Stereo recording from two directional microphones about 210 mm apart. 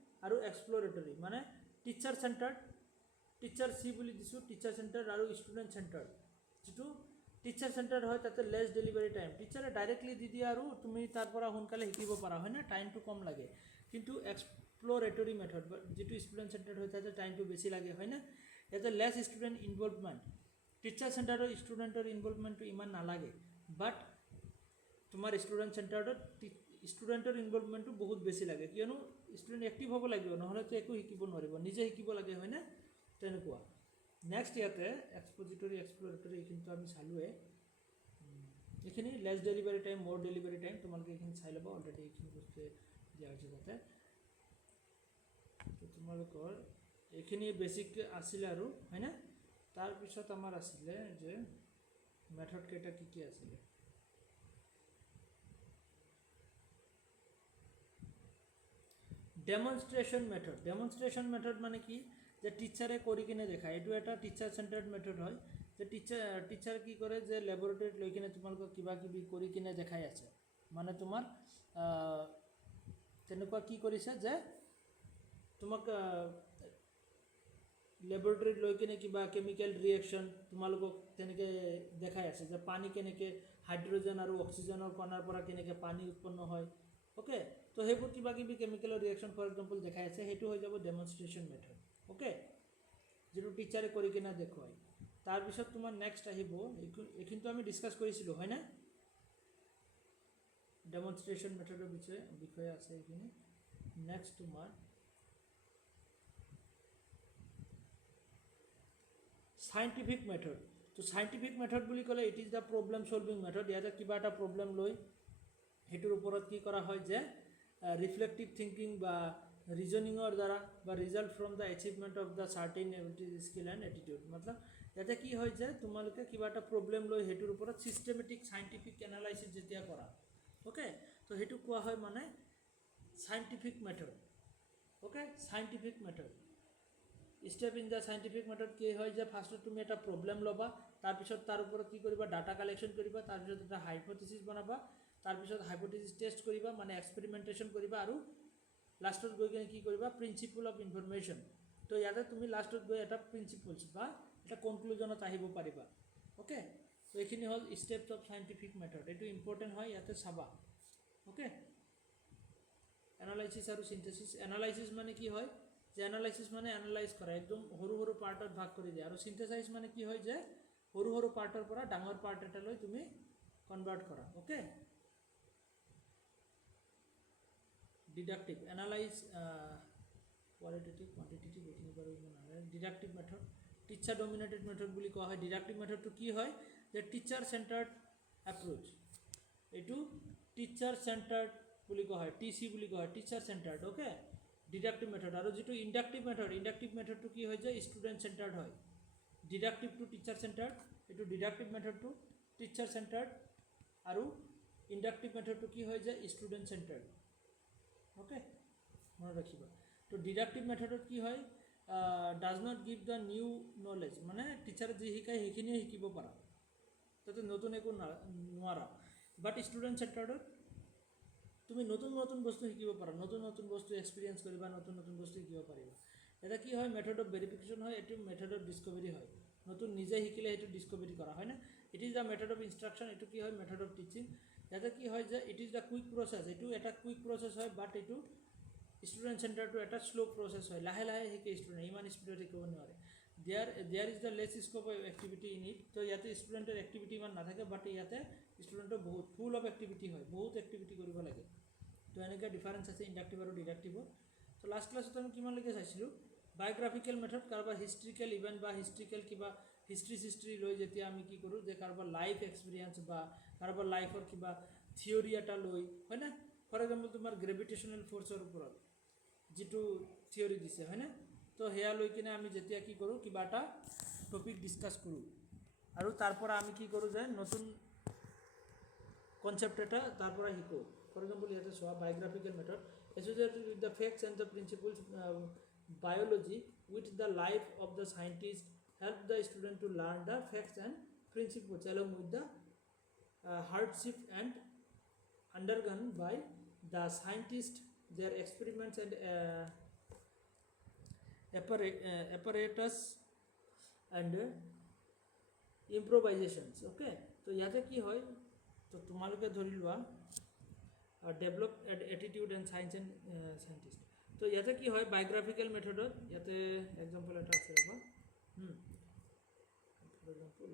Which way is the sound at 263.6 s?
25° right (ahead or behind).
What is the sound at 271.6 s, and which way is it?
Speech, 25° right (ahead or behind).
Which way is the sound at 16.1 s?
30° right (ahead or behind).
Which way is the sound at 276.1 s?
15° right (ahead or behind).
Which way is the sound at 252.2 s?
25° right (ahead or behind).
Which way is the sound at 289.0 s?
20° right (ahead or behind).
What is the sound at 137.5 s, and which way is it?
A man's voice, 30° right (ahead or behind).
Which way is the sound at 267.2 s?
25° right (ahead or behind).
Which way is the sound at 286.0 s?
20° right (ahead or behind).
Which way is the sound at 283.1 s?
20° right (ahead or behind).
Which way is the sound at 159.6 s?
25° right (ahead or behind).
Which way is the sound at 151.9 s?
35° right (ahead or behind).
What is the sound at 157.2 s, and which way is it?
A man's voice, 25° right (ahead or behind).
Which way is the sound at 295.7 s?
25° right (ahead or behind).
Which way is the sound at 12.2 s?
30° right (ahead or behind).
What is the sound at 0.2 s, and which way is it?
Speech, 10° right (ahead or behind).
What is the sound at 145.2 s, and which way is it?
A man's voice, 30° right (ahead or behind).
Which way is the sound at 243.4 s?
25° right (ahead or behind).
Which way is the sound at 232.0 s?
25° right (ahead or behind).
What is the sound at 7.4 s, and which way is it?
Speech, 10° right (ahead or behind).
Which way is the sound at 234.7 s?
25° right (ahead or behind).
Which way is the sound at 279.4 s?
30° right (ahead or behind).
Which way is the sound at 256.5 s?
25° right (ahead or behind).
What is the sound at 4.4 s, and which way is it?
Speech, 10° right (ahead or behind).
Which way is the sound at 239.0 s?
30° right (ahead or behind).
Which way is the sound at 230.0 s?
25° right (ahead or behind).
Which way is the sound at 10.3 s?
10° right (ahead or behind).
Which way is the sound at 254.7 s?
30° right (ahead or behind).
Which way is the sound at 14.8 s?
30° right (ahead or behind).